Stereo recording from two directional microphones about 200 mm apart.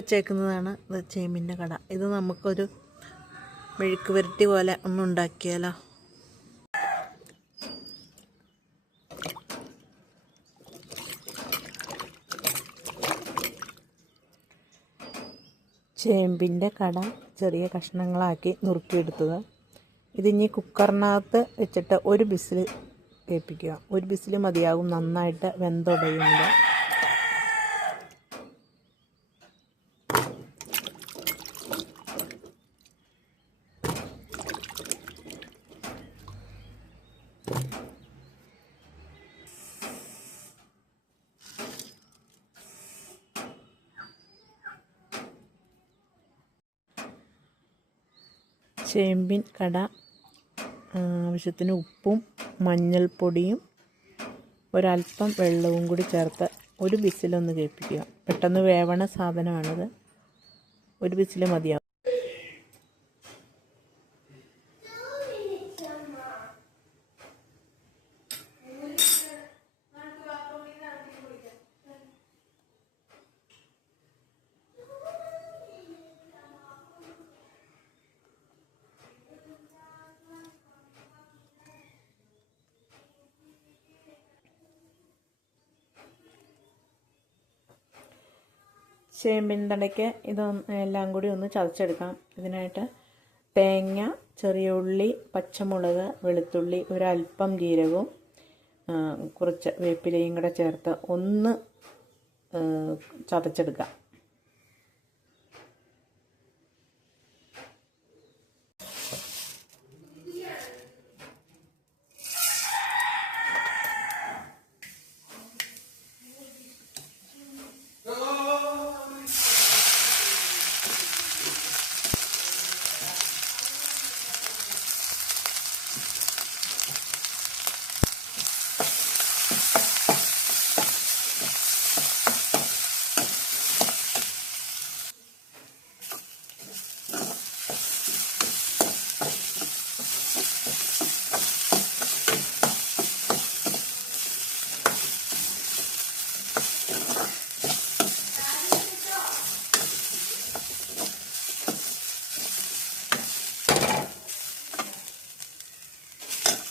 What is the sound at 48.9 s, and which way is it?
Speech, 10° right (ahead or behind).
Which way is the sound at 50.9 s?
5° right (ahead or behind).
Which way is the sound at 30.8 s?
25° right (ahead or behind).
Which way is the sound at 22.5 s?
15° right (ahead or behind).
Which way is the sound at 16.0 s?
15° right (ahead or behind).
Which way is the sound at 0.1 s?
Centre (ahead or behind).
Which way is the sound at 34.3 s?
20° right (ahead or behind).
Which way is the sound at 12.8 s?
25° left (ahead or behind).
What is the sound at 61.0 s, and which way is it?
Speech, 10° right (ahead or behind).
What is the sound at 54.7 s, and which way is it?
Speech, 10° right (ahead or behind).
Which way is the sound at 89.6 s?
10° right (ahead or behind).